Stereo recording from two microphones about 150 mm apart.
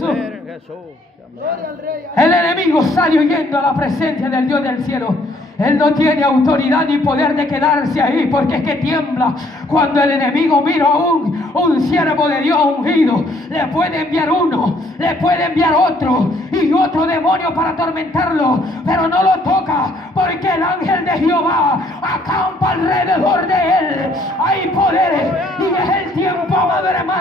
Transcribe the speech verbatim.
El enemigo salió yendo a la presencia del Dios del cielo. Él no tiene autoridad ni poder de quedarse ahí, porque es que tiembla cuando el enemigo mira a un, un siervo de Dios ungido. Le puede enviar uno, le puede enviar otro y otro demonio para atormentarlo, pero no lo toca, porque el ángel de Jehová acampa alrededor de él. Hay poder y es el tiempo, amado hermano.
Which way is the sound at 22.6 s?
25° left (ahead or behind).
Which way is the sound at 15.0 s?
25° left (ahead or behind).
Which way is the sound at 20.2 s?
25° left (ahead or behind).